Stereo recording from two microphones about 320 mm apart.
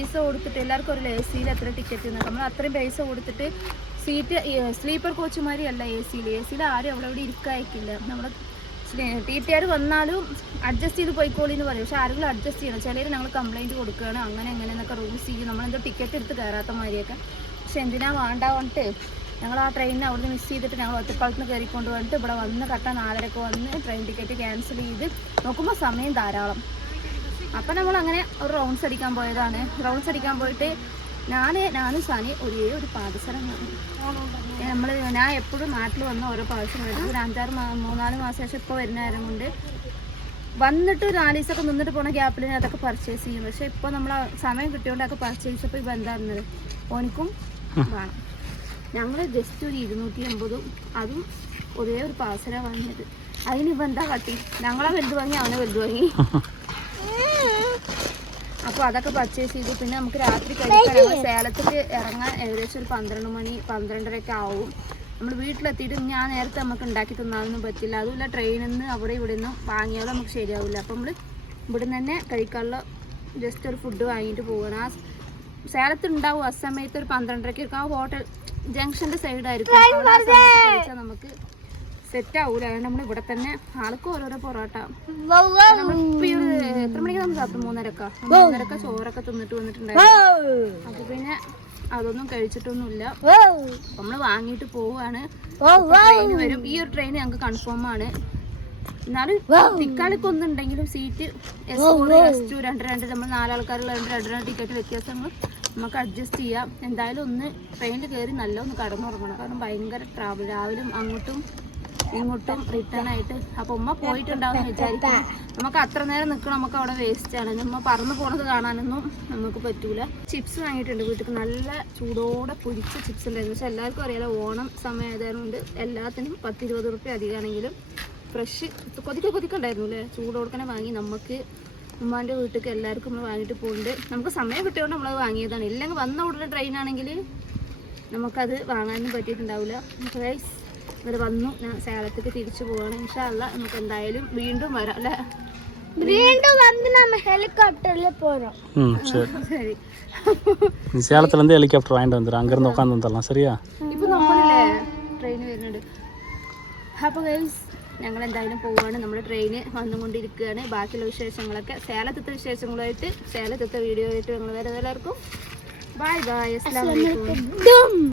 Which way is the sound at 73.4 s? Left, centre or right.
Centre.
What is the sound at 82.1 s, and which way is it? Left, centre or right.
Speech, centre.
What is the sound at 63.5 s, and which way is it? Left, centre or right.
A woman's voice, centre.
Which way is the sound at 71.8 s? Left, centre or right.
Centre.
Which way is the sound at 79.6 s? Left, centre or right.
Right.